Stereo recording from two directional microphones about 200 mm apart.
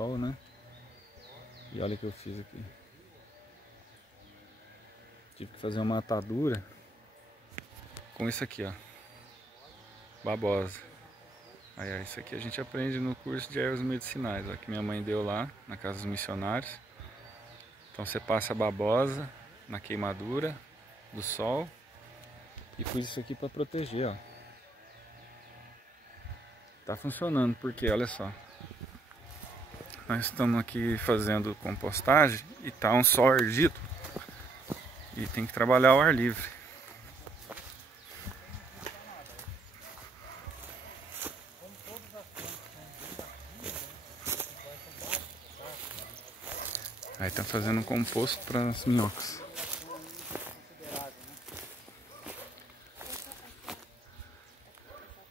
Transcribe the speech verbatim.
Né? E olha o que eu fiz aqui. Tive que fazer uma atadura com isso aqui, ó. Babosa. Aí, ó, isso aqui a gente aprende no curso de ervas medicinais, ó, que minha mãe deu lá na casa dos missionários. Então você passa a babosa na queimadura do sol e pus isso aqui para proteger, ó. Tá funcionando porque, olha só. Nós estamos aqui fazendo compostagem e tá um sol ardido e tem que trabalhar ao ar livre. Aí tá fazendo um composto para as minhocas.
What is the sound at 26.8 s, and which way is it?
Speech, 10° left (ahead or behind).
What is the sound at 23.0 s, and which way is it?
Speech, 25° left (ahead or behind).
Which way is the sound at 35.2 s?
10° left (ahead or behind).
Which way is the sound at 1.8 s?
30° left (ahead or behind).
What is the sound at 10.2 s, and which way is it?
Speech, 5° left (ahead or behind).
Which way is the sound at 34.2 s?
5° right (ahead or behind).